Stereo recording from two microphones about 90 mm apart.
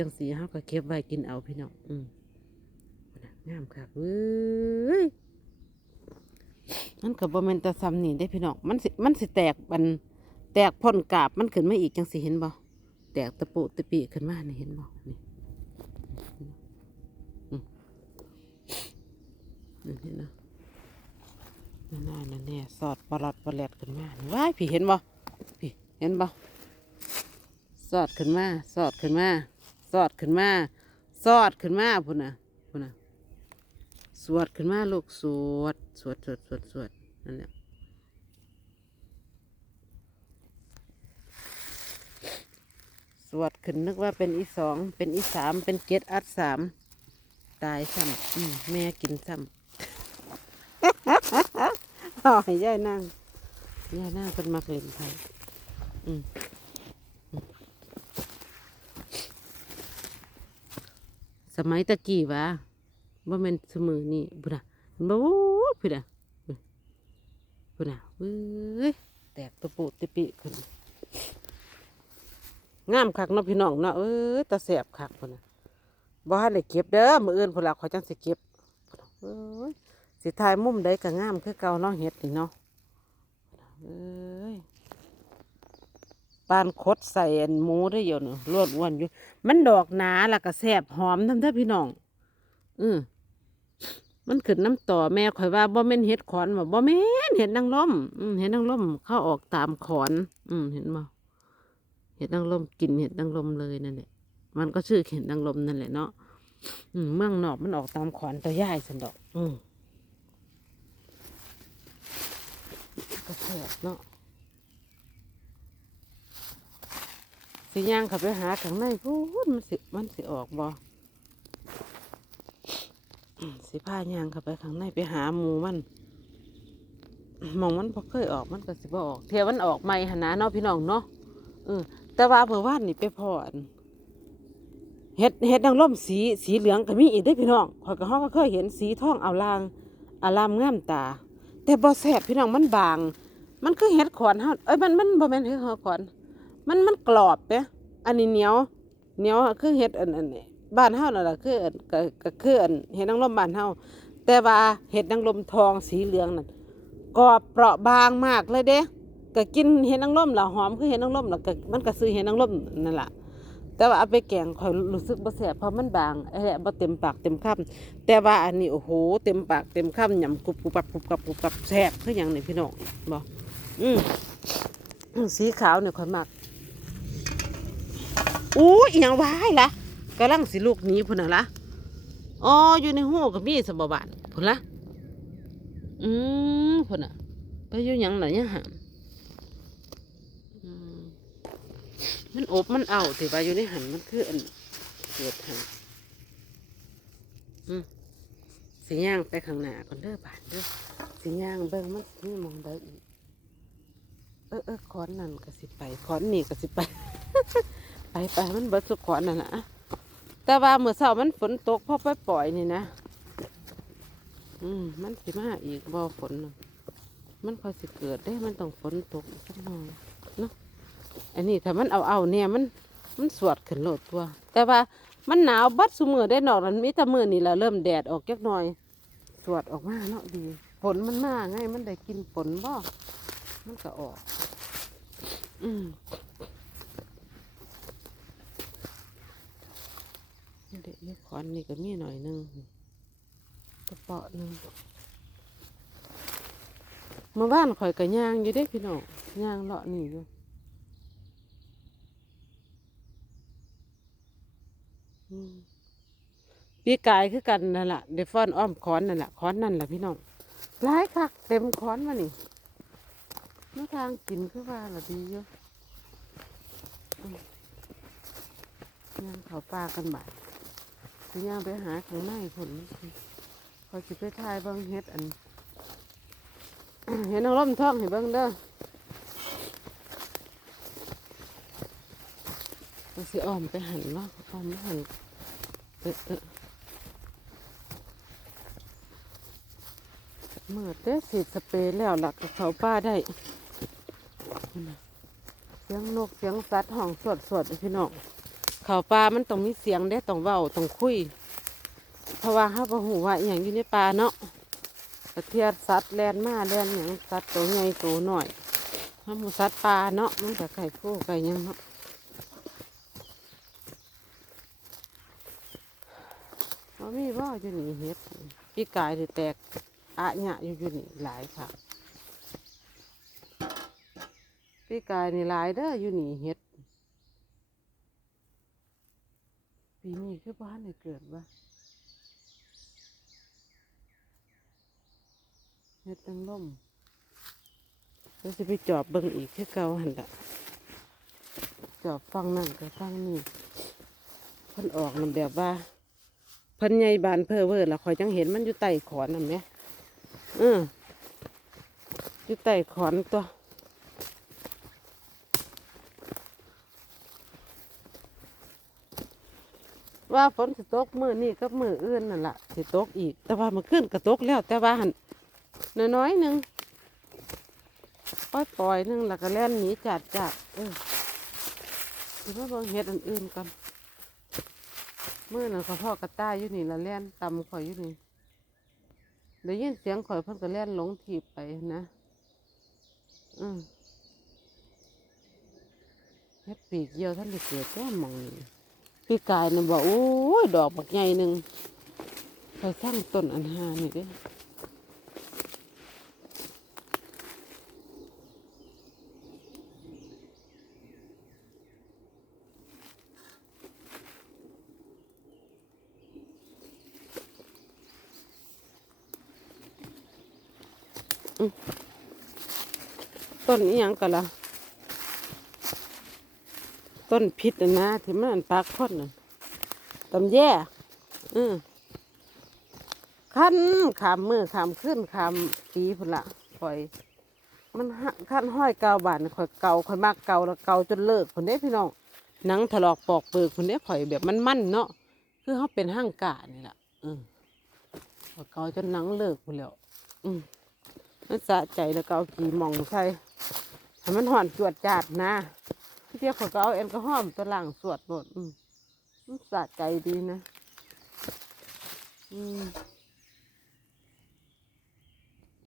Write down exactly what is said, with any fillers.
จังสีเฮาก็เก็บไว้กินเอาพี่น้องอืมงามคักเว้ยมันก็บ่แม่นแต่ซ้ำนี่ได้พี่น้องมันสิมันสิแตกมันแตกพ่นกาบมันขึ้นมาอีกจังสิเห็นบ่แตกตะปุตะปีขึ้นมานี่เห็นบ่นี่นี่เห็นเนาะน่าน่ะแน่สอดปลอดปลแลดขึ้นมาว้ายพี่เห็นบ่พี่เห็นบ่สอดขึ้นมาสอดขึ้นมาสอดขึ้นมาสอดขึ้นมาพุ่นน่ะพุ่นน่ะสวดขึ้นมาลูกสวดสวดสวดสวดสวดนั่นแหละสวดขึ้นนึกว่าเป็นอีสองเป็นอีสามเป็นเกตอัดสามตายซ้ำแม่กินซ้ำต่อให้ย่ายนั่งย่ายนั่งเป็นมักเล่นไทยอืมสมัยตะกี้วะว่ามันเสมอนี่พุ่นน่ะบ่พุ่นน่ะพุ่นน่ะเว้ยแตกตะปุตะปิขึ้นงามคักเนาะพี่น้องเนาะเอ้ยตาแสบคักพุ่นน่ะบ่ทันได้เก็บเด้อมื้ออื่นพุ่นล่ะเขาจังสิเก็บเอ้ยสิถ่ายมุมใดก็งามคือเก่าเนาะเฮ็ดนี่เนาะเอ้ยปานคดใส่อันหมูได้อยู่เนาะรวดอ้วนอยู่มันดอกหนาแล้วก็แสบหอมนำเด้อพี่น้องอือมันขึ้นน้ำต่อแม่ข่อยว่าบ่แม่นเห็ดขอนบ่บ่แม่นเห็ดนางรมอืมเห็ดนางรมเข้าออกตามขอนอืมเห็นบ่เห็ดนางรมกินเห็ดนางรมเลยนั่นแหละมันก็ชื่อเห็ดนางรมนั่นแหละเนาะอืมเมืองนอกมันออกตามขอนตัวย่ายสันดอกอืมก็แซ่บเนาะสิย่างขับไปหาข้างในพูดมันสิมันสิออกบ่สิพายางเข้าไปข้างในไปหาหมูมันมองมันพอเคยออกมันก็สิบ่ออกเทียมันออกใหม่หนาเนาะพี่น้องเนาะเออแต่ว่าเมื่อวานนี่ไปพอเห็ดเห็ดนางรมสีสีเหลืองก็มีอีกได้พี่น้องข่อยก็เฮาก็เคยเห็นสีทองเอาลางอารามงามตาแต่บ่แซ่บพี่น้องมันบางมันคือเห็ดขอนเฮาเอ้ยมันมันบ่แม่นเห็ดขอนมันมันกรอบเด้อันนี้เหนียวเหนียวคือเห็ดอันอันนี้บ้านเฮานั่นแหละคือก็ก็คือเห็ดนางรมบ้านเฮาแต่ว่าเห็ดนางรมทองสีเหลืองนั่นกรอบเปราะบางมากเลยเด้ก็กินเห็ดนางรมแล้วหอมคือเห็ดนางรมแล้วก็มันก็ซื้อเห็ดนางรมนั่นแหละแต่ว่าเอาไปแกงข่อยรู้สึกบ่แซ่บเพราะมันบางไอ้แหละบ่เต็มปากเต็มคำแต่ว่าอันนี้โอ้โหเต็มปากเต็มคำหยำกรุบกรุบกรุบกรุบกรุบกรุบแซ่บคือหยังนี่พี่น้องบ่อืมสีขาวเนี่ยข่อยมักอู้อีหยังวายล่ะกำลังสิลูกนี้พุ่นน่ะล่ะอ๋ออยู่ในหูก็มีสมบัติพุ่นล่ะอืมพุ่นน่ะไปอยู่หยังน่ะยังหามมันอบมันเอาถือไปอยู่ในหันมันคืออันเกิดหันอืมสีย่างไปข้างหน้าก่อนเด้อบานเด้อสีย่างเบิ่งมันนี่มองได้อีกเออเออขอนนั่นก็สิไปขอนนี่ก็สิไป ไปไปมันเบิดสุขขอนนั่นแหละแต่ว่าเมื่อเช้ามันฝนตกพอไปปล่อยนี่นะอืมมันสิมาอีกบ่ฝนมันค่อยสิเกิดได้มันต้องฝนตกสักหน่อยเนาะอันนี้ถ้ามันเอาเอาเนี่ยมันมันสวดขึ้นโลดตัวแต่ว่ามันหนาวบัดซุมื้อได้นอกนั้นมีแต่มื้อนี่แหละเริ่มแดดออกจักหน่อยสวดออกมาเนาะดีฝนมันมาไงมันได้กินฝนบ่มันก็ออกอืมเด็กขอนนี่ก็มีหน่อยนึง กระเป๋าหนึ่งเมื่อบ้านข่อยกระย่างอยู่ได้พี่น้องย่างเลาะนี่อยู่ปีกายคือกันนั่นแหละเดฟอนอ้อมค้อนนั่นแหละค้อนนั่นแหละพี่น้องหลายคักเต็มค้อนมานี่เมื่อทางกินคือว่าละดีเยอะย่างเขาปลากันบ่ายจะย่างไปหาข้างในผลพอจิไปทายบางเฮ็ดอันเห็นน้องล้มท้องเห็นบ้างเด้อเราสิอ้อมไปหันว่าอ้อมไปหันเออเออเมื่อเต้สีสเปรย์แล้วหลักกับเขาป้าได้เสียงนกเสียงสัตว์ห้องสวดสวดพี่น้องเขาปลามันต้องมีเสียงได้ต้องเว้าต้องคุยเพราะว่าเขาบอกหูว่าอย่างอยู่ในปลาเนาะตะเทียดสัตว์แลนมาแลนอย่างสัตว์ตัวใหญ่ตัวหน่อยถ้าหมูสัตว์ปลาเนาะมันจะไก่คู่ไก่ยังเนาะว่ามีบ่จะหนีเห็ดพี่กายจะแตกอะเนี่ยอยู่อยู่นี่หลายค่ะพี่กายนี่หลายเด้ออยู่นี่เห็ดปีนี้คือบ้านเนี่ยเกิดว่าเห็ดตั้งล่มเราจะไปจอบเบิ่งอีกที่เก่าหันละจอบฟังนั่นกับฟังนี่เพิ่นออกนั่นแบบว่าเพิ่นใหญ่บานเพ้อเวอร์ละคอยจังเห็นมันอยู่ใต้ขอนนั่นไหมเอออยู่ใต้ขอนตัวว่าฝนสิตกมือนี่กับมืออื่นนั่นแหละสิตกอีกแต่ว่ามันขึ้นกระตกแล้วแต่ว่าหันน้อยๆหนึ่งปล่อยปล่อยหนึ่งแล้วก็แล่นหนีจัดจัดเออถือว่าบางเห็ดอันอื่นกันเมื่อนั้นเขาพ่อกระต่ายอยู่นี่ละแล่นตำข่อยอยู่นี่เดี๋ยวยินเสียงข่อยเพิ่นก็แล่นหลงถีบไปนะอืมเห็ดปีกเยี่ยวท่านได้เกิดแค่มองนี่พี่กายเนี่ยบอกโอ้ยดอกบักใหญ่หนึ่งเขาสร้างต้นอันหานี่เด้ต้นนี้ยังกันละต้นพิษนะนะที่มันปากพ่นน่ะตำแย่อือขั้นขามมือขามขึ้นขามปีพุ่นละคอยมันขั้นห้อยเกาบานคอยเกาคอยมากเกาแล้วเกาจนเลิกคนนี้พี่น้องหนังถลอกปอกเปลือกคนนี้คอยแบบมันมั่นเนาะคือเขาเป็นห้างกานี่แหละอือเกาจนหนังเลิกหมดแล้วอือมันสะใจแล้วเกากี่มองใส่ให้มันห่อนจวดจาดนะที่เดียวเขาก็เอาแอลกอฮอล์ตัวหลังสวดหมดอืมสะใจดีนะอืม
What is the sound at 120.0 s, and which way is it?
Speech, centre (ahead or behind).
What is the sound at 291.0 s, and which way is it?
Speech, 20° right (ahead or behind).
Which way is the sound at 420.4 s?
20° right (ahead or behind).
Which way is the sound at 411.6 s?
20° right (ahead or behind).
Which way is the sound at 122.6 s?
20° left (ahead or behind).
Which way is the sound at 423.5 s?
25° right (ahead or behind).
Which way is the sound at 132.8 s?
15° left (ahead or behind).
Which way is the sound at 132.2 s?
40° left (ahead or behind).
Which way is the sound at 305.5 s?
20° right (ahead or behind).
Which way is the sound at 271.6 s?
Centre (ahead or behind).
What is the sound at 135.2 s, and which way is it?
A woman's voice, 10° left (ahead or behind).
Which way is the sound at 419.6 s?
25° right (ahead or behind).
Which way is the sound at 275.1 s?
35° right (ahead or behind).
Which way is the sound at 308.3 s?
30° right (ahead or behind).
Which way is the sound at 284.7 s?
25° right (ahead or behind).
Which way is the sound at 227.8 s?
5° left (ahead or behind).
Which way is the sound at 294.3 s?
30° right (ahead or behind).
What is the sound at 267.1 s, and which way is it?
Walk, 35° right (ahead or behind).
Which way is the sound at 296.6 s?
20° right (ahead or behind).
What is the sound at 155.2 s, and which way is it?
A woman's voice, 20° left (ahead or behind).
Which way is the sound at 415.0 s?
30° right (ahead or behind).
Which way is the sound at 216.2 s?
Centre (ahead or behind).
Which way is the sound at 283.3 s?
5° left (ahead or behind).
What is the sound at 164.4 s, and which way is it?
A woman's voice, 20° left (ahead or behind).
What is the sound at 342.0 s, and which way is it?
Speech, 25° right (ahead or behind).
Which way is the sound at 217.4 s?
5° right (ahead or behind).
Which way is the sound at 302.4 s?
10° right (ahead or behind).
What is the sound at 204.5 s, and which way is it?
Speech, 30° right (ahead or behind).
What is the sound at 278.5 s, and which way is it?
Walk, 40° right (ahead or behind).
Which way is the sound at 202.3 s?
25° right (ahead or behind).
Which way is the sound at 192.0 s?
25° right (ahead or behind).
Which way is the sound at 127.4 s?
20° left (ahead or behind).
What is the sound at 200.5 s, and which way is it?
Speech, 50° right (ahead or behind).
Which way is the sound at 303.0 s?
20° right (ahead or behind).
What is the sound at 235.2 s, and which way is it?
Biting, 5° right (ahead or behind).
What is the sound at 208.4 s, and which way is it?
Speech, centre (ahead or behind).